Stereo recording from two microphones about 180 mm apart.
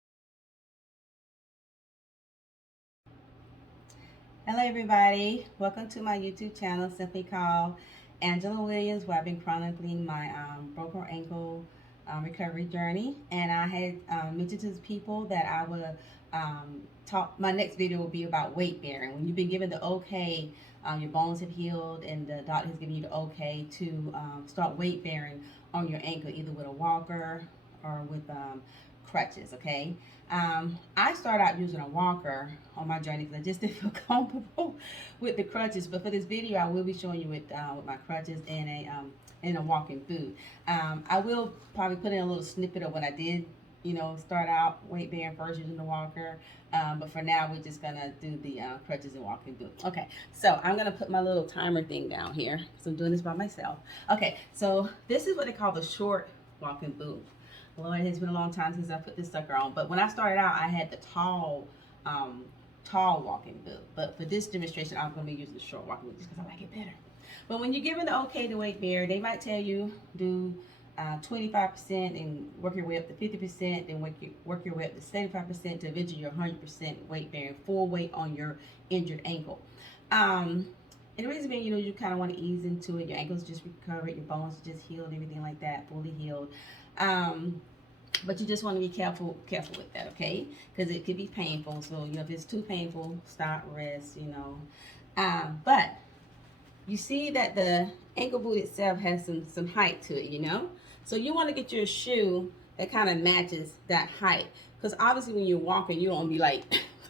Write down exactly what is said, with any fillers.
Hello everybody, welcome to my YouTube channel simply called Angela Williams, where I've been chronicling my um, broken ankle um, recovery journey. And I had um, mentioned to people that I would um, talk, my next video will be about weight bearing. When you've been given the okay, um, your bones have healed and the doctor has given you the okay to um, start weight bearing on your ankle, either with a walker or with um, crutches, okay? Um, I started out using a walker on my journey because I just didn't feel comfortable with the crutches. But for this video, I will be showing you with, uh, with my crutches and a um, in a walking boot. Um, I will probably put in a little snippet of what I did, you know, start out weight bearing first using the walker. Um, but for now, we're just gonna do the uh, crutches and walking boot. Okay, so I'm gonna put my little timer thing down here because I'm doing this by myself. Okay, so this is what they call the short walking boot. Lord, it's been a long time since I put this sucker on, but when I started out, I had the tall, um, tall walking boot. But for this demonstration, I'm going to be using the short walking boot just because I like it better. But when you're given the okay to weight bear, they might tell you do uh, twenty-five percent and work your way up to fifty percent, then work your, work your way up to seventy-five percent to eventually your one hundred percent weight bearing, full weight on your injured ankle. Um, and the reason being, you know, you kind of want to ease into it. Your ankle's just recovered, your bones just healed, everything like that, fully healed. Um, but you just want to be careful careful with that, okay? Because it could be painful. So, you know, if it's too painful, stop, rest, you know. Um, but you see that the ankle boot itself has some, some height to it, you know? So you want to get your shoe that kind of matches that height. Because obviously when you're walking, you don't be like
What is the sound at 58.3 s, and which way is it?
Speech, 15° left (ahead or behind).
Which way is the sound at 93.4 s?
15° left (ahead or behind).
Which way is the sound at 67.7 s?
15° left (ahead or behind).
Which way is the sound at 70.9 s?
15° left (ahead or behind).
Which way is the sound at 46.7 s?
15° left (ahead or behind).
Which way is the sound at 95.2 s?
10° left (ahead or behind).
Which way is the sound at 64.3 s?
15° left (ahead or behind).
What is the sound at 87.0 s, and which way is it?
Speech, 15° left (ahead or behind).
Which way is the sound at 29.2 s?
10° left (ahead or behind).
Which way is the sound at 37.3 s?
15° left (ahead or behind).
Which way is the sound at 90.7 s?
15° left (ahead or behind).